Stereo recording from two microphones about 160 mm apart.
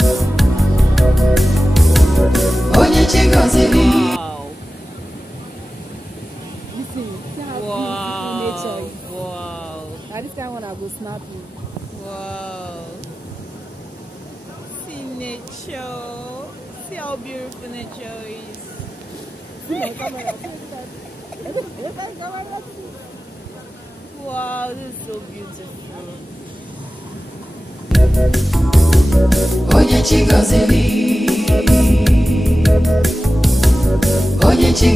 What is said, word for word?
Wow. Listen, see how wow. nature is. Wow. Now this kind of one I go snap you. Wow. See nature. See how beautiful nature is. See my camera. Wow, this is so beautiful. Oye chicos de mí. Oye chicos.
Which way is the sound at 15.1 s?
5° left (ahead or behind).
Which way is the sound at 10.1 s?
20° right (ahead or behind).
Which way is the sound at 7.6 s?
5° left (ahead or behind).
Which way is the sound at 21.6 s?
25° right (ahead or behind).